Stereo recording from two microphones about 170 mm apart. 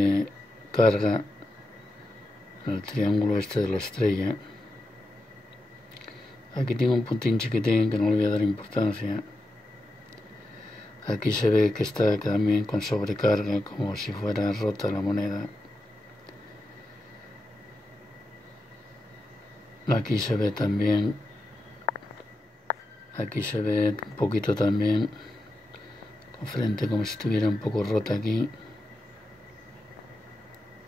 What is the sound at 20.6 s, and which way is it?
Speech, 25° left (ahead or behind).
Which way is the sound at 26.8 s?
5° left (ahead or behind).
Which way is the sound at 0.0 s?
5° left (ahead or behind).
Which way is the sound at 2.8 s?
Centre (ahead or behind).